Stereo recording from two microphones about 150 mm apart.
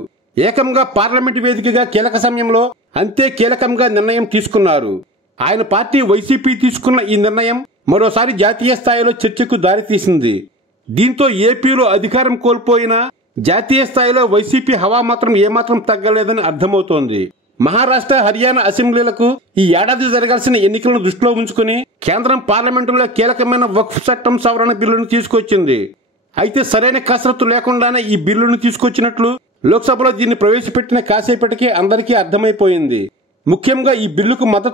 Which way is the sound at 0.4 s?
40° right (ahead or behind).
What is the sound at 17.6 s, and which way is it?
A man's voice, 40° right (ahead or behind).